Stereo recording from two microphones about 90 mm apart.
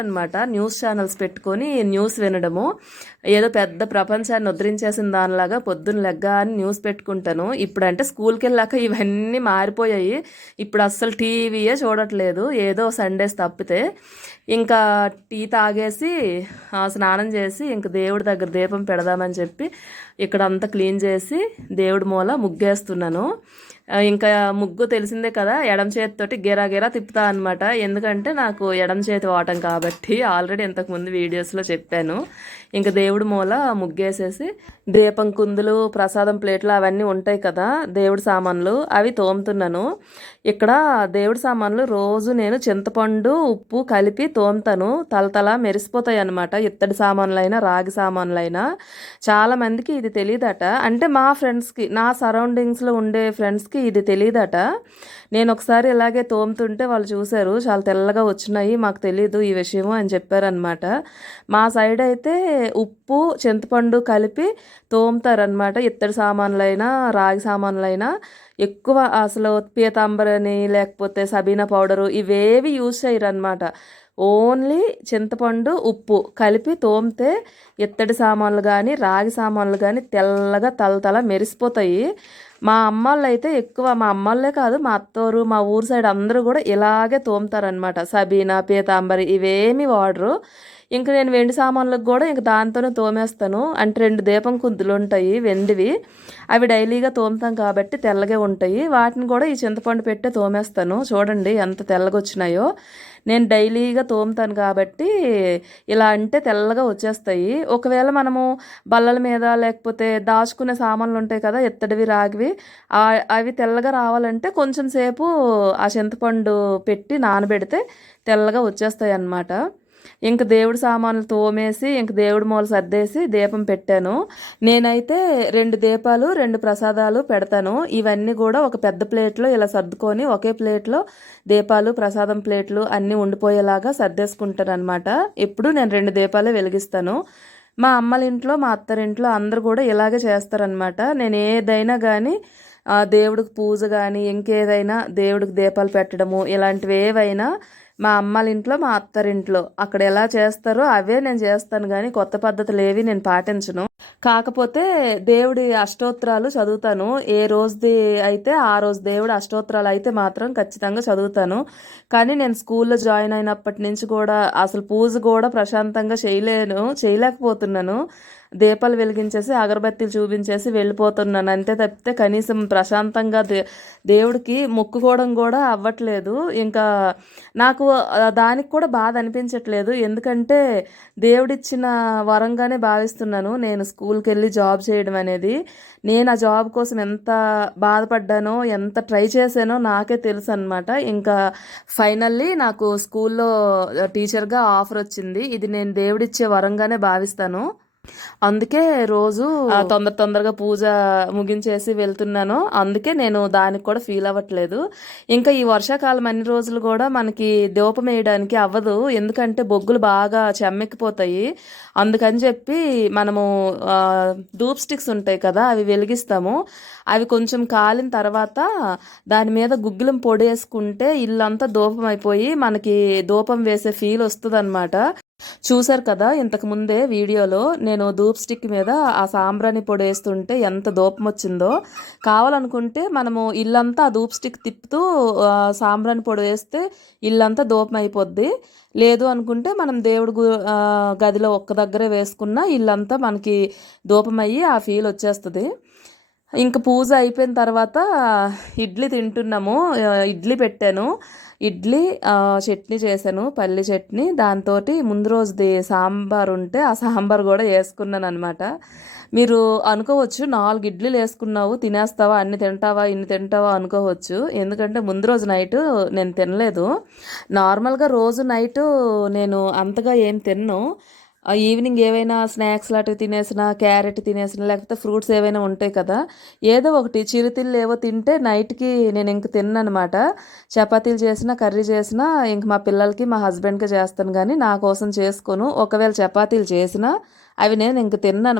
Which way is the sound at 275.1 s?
75° left (ahead or behind).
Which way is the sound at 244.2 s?
45° left (ahead or behind).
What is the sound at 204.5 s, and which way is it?
A woman's voice, 30° left (ahead or behind).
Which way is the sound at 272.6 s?
90° left.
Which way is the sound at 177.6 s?
25° left (ahead or behind).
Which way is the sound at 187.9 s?
35° left (ahead or behind).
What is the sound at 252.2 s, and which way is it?
A woman's voice, 55° left (ahead or behind).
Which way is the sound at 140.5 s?
5° left (ahead or behind).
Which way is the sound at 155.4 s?
35° left (ahead or behind).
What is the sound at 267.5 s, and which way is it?
Speech, 50° left (ahead or behind).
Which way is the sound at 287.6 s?
60° left (ahead or behind).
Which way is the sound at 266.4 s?
45° left (ahead or behind).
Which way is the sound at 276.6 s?
65° left (ahead or behind).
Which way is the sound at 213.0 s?
20° left (ahead or behind).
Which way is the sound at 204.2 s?
40° left (ahead or behind).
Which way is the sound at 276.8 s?
45° left (ahead or behind).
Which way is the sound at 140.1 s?
20° left (ahead or behind).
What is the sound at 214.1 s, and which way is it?
A woman's voice, 35° left (ahead or behind).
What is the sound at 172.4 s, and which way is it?
A woman's voice, 5° left (ahead or behind).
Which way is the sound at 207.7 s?
30° left (ahead or behind).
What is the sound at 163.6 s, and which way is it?
Speech, 35° left (ahead or behind).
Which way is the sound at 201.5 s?
40° left (ahead or behind).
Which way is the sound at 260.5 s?
60° left (ahead or behind).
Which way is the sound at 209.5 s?
20° left (ahead or behind).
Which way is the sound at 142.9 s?
30° left (ahead or behind).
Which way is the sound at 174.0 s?
40° left (ahead or behind).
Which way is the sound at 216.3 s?
25° left (ahead or behind).